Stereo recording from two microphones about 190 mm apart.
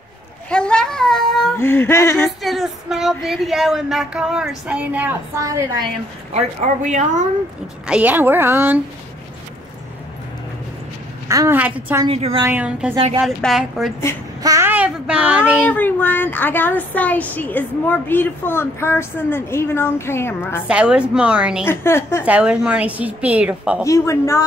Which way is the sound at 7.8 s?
5° right (ahead or behind).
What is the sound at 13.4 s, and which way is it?
A woman's voice, centre (ahead or behind).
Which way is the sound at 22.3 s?
5° right (ahead or behind).